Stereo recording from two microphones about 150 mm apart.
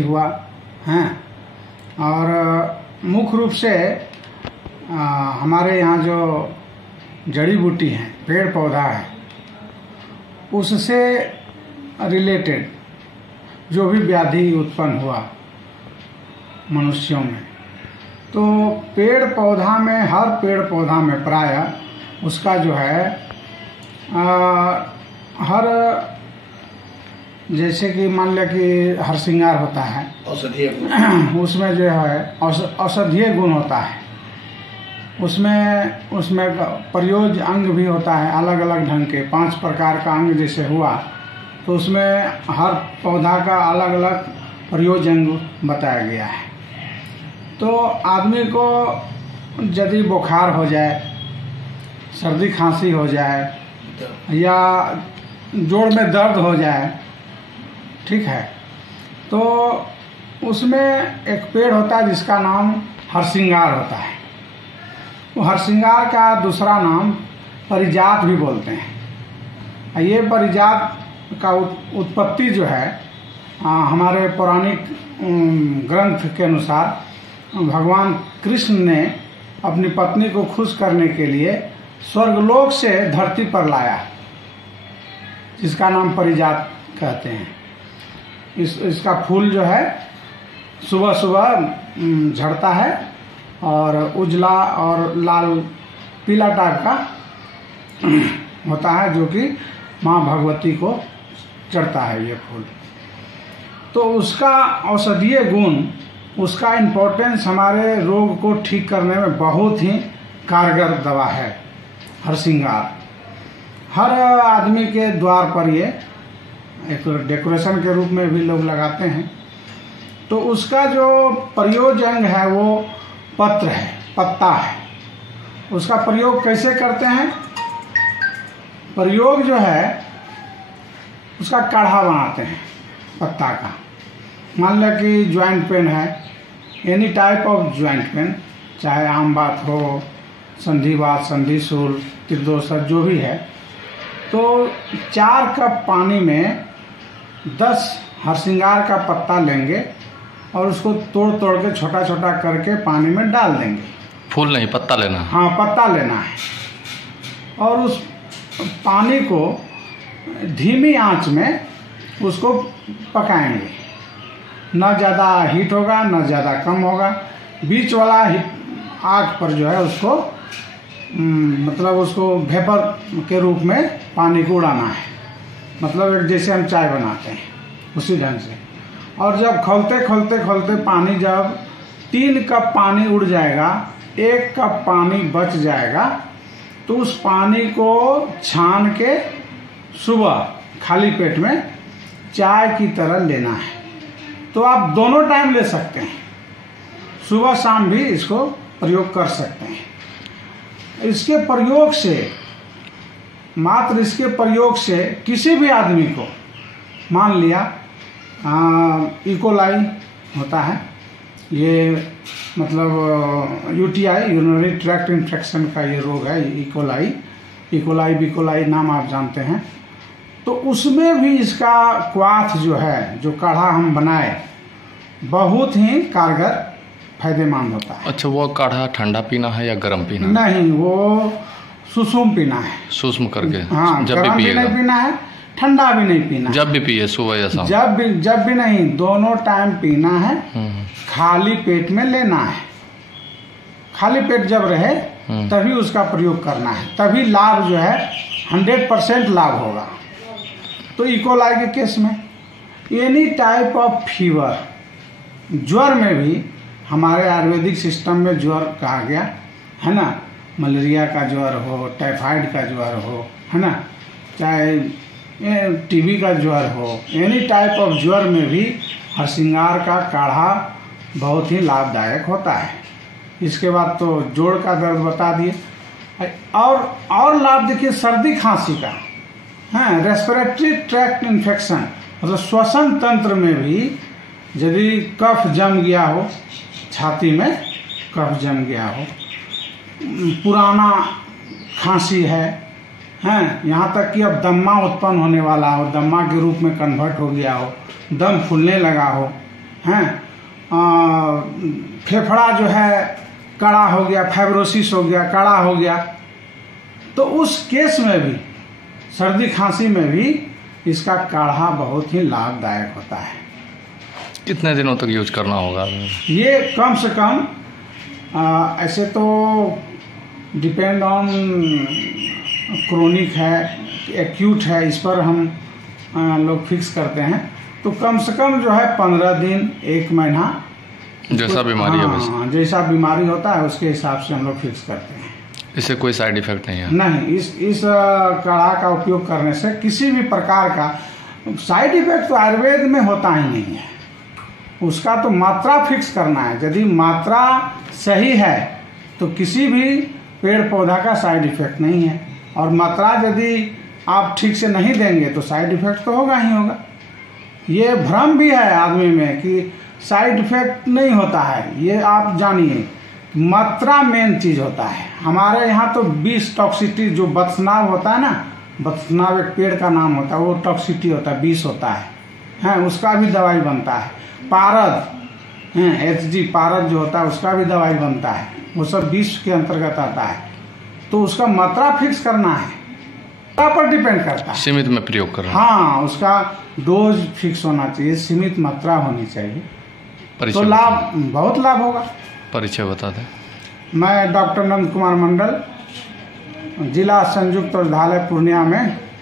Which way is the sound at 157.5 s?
20° right (ahead or behind).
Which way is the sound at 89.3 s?
25° right (ahead or behind).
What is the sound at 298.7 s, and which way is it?
Speech, 25° right (ahead or behind).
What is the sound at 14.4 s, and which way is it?
Speech, centre (ahead or behind).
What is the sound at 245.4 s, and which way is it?
Speech, 20° right (ahead or behind).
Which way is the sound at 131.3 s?
20° right (ahead or behind).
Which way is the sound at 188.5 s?
20° right (ahead or behind).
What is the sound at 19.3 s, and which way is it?
Speech, 25° right (ahead or behind).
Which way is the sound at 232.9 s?
Centre (ahead or behind).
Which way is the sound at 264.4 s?
25° right (ahead or behind).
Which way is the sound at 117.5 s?
25° right (ahead or behind).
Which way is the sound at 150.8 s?
20° right (ahead or behind).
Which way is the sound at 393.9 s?
25° right (ahead or behind).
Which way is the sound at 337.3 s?
20° right (ahead or behind).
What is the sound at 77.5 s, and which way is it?
Speech, 25° right (ahead or behind).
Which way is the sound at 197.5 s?
20° right (ahead or behind).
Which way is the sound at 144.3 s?
20° right (ahead or behind).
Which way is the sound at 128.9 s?
20° right (ahead or behind).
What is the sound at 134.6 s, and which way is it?
Speech, 25° right (ahead or behind).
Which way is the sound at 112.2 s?
20° right (ahead or behind).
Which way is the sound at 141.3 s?
20° right (ahead or behind).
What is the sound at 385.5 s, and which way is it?
Speech, 20° right (ahead or behind).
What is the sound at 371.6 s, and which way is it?
Speech, 20° right (ahead or behind).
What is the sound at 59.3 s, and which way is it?
Speech, 20° right (ahead or behind).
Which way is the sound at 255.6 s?
20° right (ahead or behind).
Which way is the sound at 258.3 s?
20° right (ahead or behind).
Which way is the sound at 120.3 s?
20° right (ahead or behind).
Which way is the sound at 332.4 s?
20° right (ahead or behind).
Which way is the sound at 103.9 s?
25° right (ahead or behind).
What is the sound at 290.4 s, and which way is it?
Speech, 20° right (ahead or behind).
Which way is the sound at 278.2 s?
20° right (ahead or behind).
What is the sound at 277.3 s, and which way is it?
A man's voice, centre (ahead or behind).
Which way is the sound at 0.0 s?
25° right (ahead or behind).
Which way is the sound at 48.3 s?
20° right (ahead or behind).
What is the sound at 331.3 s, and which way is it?
Speech, 5° left (ahead or behind).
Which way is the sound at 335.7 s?
Centre (ahead or behind).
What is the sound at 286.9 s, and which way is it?
Speech, 20° right (ahead or behind).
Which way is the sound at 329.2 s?
20° right (ahead or behind).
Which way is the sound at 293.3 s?
25° right (ahead or behind).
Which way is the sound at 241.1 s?
20° right (ahead or behind).